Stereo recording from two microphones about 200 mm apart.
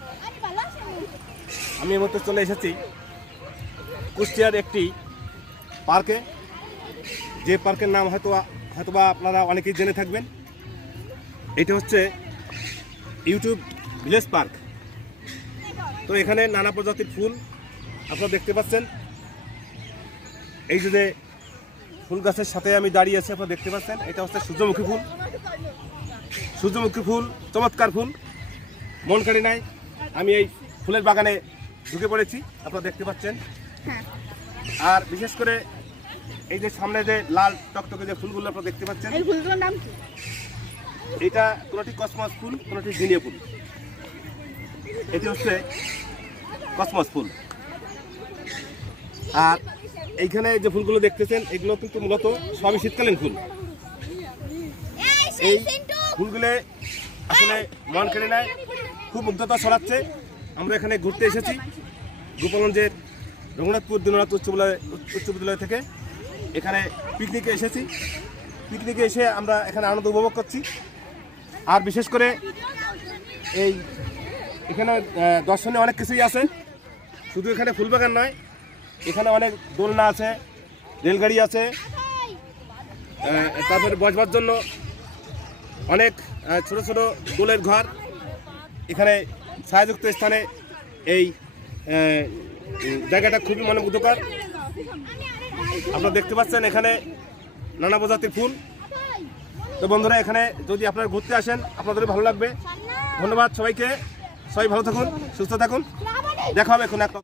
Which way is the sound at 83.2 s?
55° left (ahead or behind).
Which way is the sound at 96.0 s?
35° left (ahead or behind).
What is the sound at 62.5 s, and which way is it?
A man's voice, 50° left (ahead or behind).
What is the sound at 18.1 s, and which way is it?
Speech, 45° left (ahead or behind).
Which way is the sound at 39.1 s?
60° right (ahead or behind).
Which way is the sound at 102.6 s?
20° left (ahead or behind).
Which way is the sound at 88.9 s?
40° left (ahead or behind).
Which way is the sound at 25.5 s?
55° right (ahead or behind).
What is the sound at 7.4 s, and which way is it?
Speech, 45° left (ahead or behind).